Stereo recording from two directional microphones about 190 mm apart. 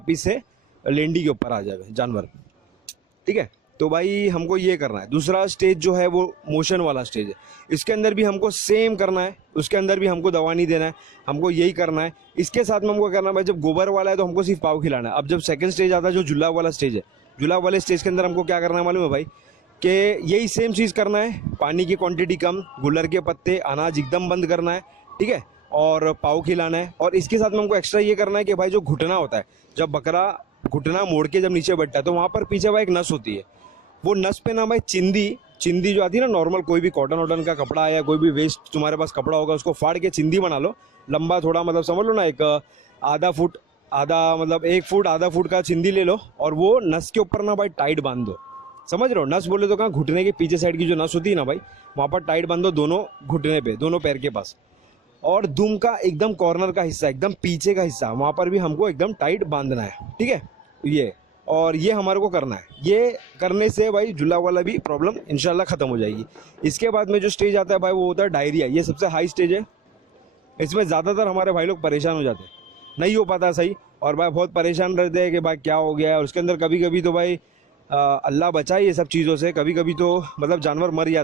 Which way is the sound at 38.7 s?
45° right (ahead or behind).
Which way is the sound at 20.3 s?
45° right (ahead or behind).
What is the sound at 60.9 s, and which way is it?
A man's voice, 40° right (ahead or behind).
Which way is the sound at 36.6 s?
45° right (ahead or behind).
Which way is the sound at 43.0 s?
45° right (ahead or behind).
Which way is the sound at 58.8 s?
40° right (ahead or behind).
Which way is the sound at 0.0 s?
40° right (ahead or behind).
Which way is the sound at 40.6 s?
40° right (ahead or behind).